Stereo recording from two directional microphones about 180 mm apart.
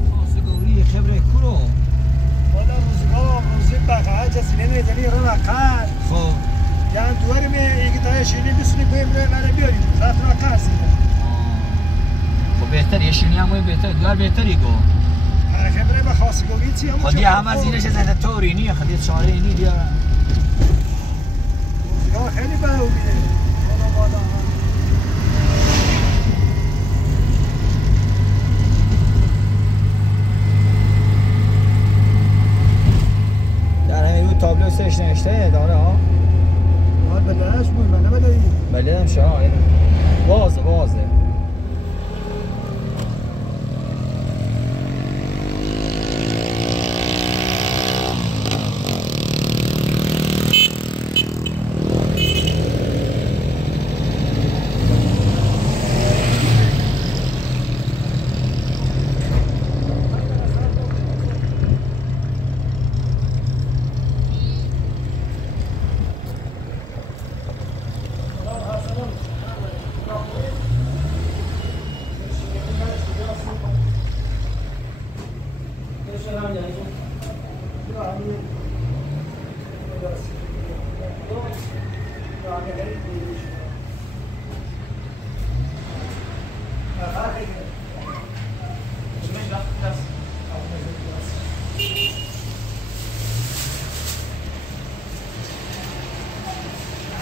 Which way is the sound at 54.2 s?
65° left (ahead or behind).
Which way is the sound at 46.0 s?
55° left (ahead or behind).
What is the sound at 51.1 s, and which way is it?
Vehicle, 20° left (ahead or behind).